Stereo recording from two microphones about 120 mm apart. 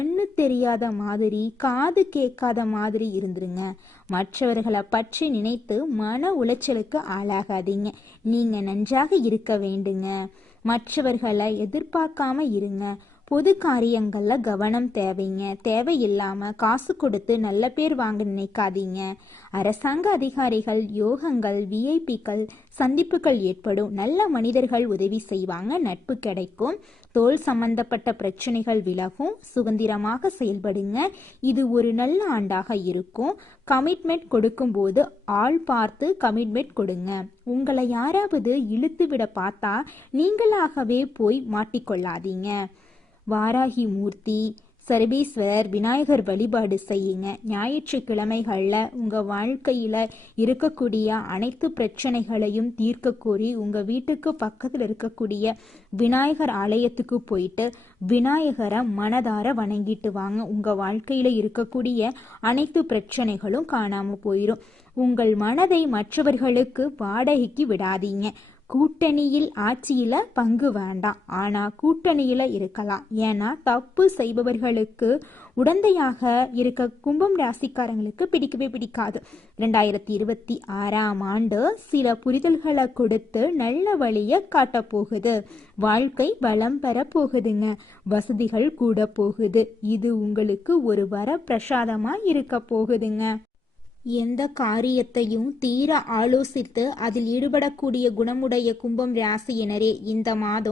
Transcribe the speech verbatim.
கண்ணு தெரியாத மாதிரி, காது கேட்காத மாதிரி இருந்துருங்க. மற்றவர்களை பற்றி நினைத்து மன உளைச்சலுக்கு ஆளாகாதீங்க. நீங்க நன்றாக இருக்க வேண்டுங்க. மற்றவர்களை எதிர்பார்க்காம இருங்க. பொது காரியங்கள்ல கவனம் தேவைங்க. தேவையில்லாம காசு கொடுத்து நல்ல பேர் வாங்க நினைக்காதீங்க. அரசாங்க அதிகாரிகள், யோகங்கள், விஐபிக்கள் சந்திப்புகள் ஏற்படும். நல்ல மனிதர்கள் உதவி செய்வாங்க. நட்பு கிடைக்கும். தோல் சம்பந்தப்பட்ட பிரச்சனைகள் விலகும். சுதந்திரமாக செயல்படுங்க. இது ஒரு நல்ல ஆண்டாக இருக்கும். கமிட்மெண்ட் கொடுக்கும் போது ஆள் பார்த்து கமிட்மெண்ட் கொடுங்க. உங்களை யாராவது இழுத்து விட பார்த்தா நீங்களாகவே போய் மாட்டிக்கொள்ளாதீங்க. வாராகி மூர்த்தி, சர்வேஸ்வரர், விநாயகர் வழிபாடு செய்யுங்க. ஞாயிற்றுக்கிழமைகளில் உங்கள் வாழ்க்கையில் இருக்கக்கூடிய அனைத்து பிரச்சனைகளையும் தீர்க்க கோரி உங்கள் வீட்டுக்கு பக்கத்தில் இருக்கக்கூடிய விநாயகர் ஆலயத்துக்கு போயிட்டு விநாயகரை மனதார வணங்கிட்டு வாங்க. உங்கள் வாழ்க்கையில் இருக்கக்கூடிய அனைத்து பிரச்சனைகளும் காணாமல் போயிடும். உங்கள் மனதை மற்றவர்களுக்கு வாடகைக்கு விடாதீங்க. கூட்டணியில் ஆட்சியில பங்கு வேண்டாம், ஆனா கூட்டணியில இருக்கலாம். ஏன்னா தப்பு செய்பவர்களுக்கு உடந்தையாக இருக்க கும்பம் ராசிக்காரங்களுக்கு பிடிக்கவே பிடிக்காது. இரண்டாயிரத்தி இருபத்தி ஆறாம் ஆண்டு சில புரிதல்களை கொடுத்து நல்ல வழியை காட்ட போகுது. வாழ்க்கை வளம் பெற போகுதுங்க. வசதிகள் கூட போகுது. இது உங்களுக்கு ஒரு வர பிரசாதமா இருக்க போகுதுங்க. எந்த காரியத்தையும் தீர ஆலோசித்து அதில் ஈடுபடக்கூடிய குணமுடைய கும்பம் ராசியினரே இந்த மாதம்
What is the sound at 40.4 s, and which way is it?
A woman's voice, 20° left (ahead or behind).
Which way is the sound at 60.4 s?
15° left (ahead or behind).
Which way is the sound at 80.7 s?
25° left (ahead or behind).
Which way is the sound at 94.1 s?
30° left (ahead or behind).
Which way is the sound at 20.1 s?
20° left (ahead or behind).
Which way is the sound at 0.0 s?
20° left (ahead or behind).